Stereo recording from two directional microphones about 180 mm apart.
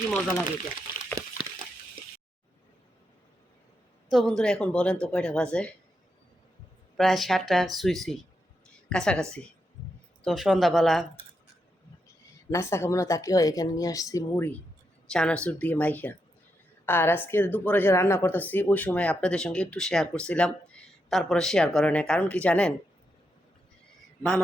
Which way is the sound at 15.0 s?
5° left (ahead or behind).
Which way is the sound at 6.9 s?
Centre (ahead or behind).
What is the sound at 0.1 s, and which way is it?
Speech, 5° left (ahead or behind).